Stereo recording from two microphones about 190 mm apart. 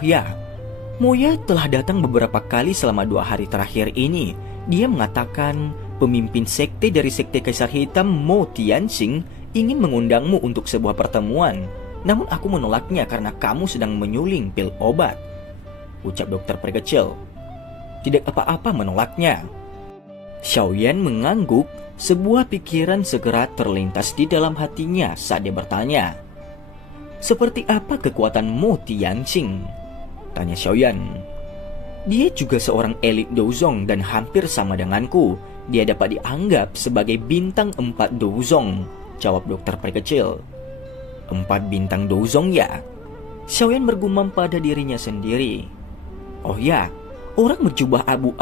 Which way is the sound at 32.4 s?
45° left (ahead or behind).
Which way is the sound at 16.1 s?
50° left (ahead or behind).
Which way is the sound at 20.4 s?
50° left (ahead or behind).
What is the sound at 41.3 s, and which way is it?
Speech, 45° left (ahead or behind).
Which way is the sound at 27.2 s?
40° left (ahead or behind).